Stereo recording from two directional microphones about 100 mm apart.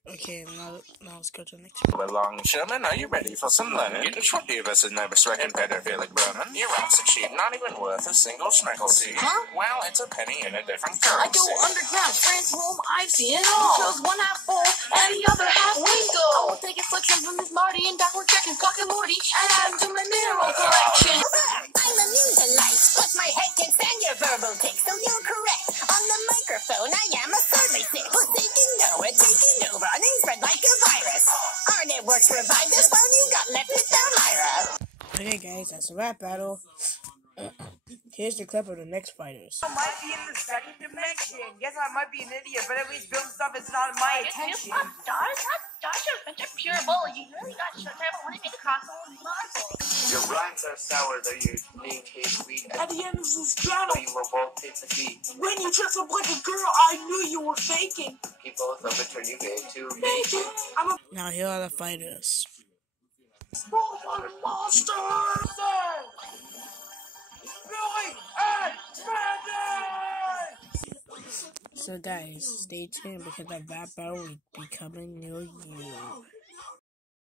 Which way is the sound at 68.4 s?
15° left (ahead or behind).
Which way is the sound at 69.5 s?
20° left (ahead or behind).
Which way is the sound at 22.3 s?
10° right (ahead or behind).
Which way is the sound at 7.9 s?
5° left (ahead or behind).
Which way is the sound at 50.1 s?
5° left (ahead or behind).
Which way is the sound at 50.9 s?
15° left (ahead or behind).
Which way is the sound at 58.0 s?
25° left (ahead or behind).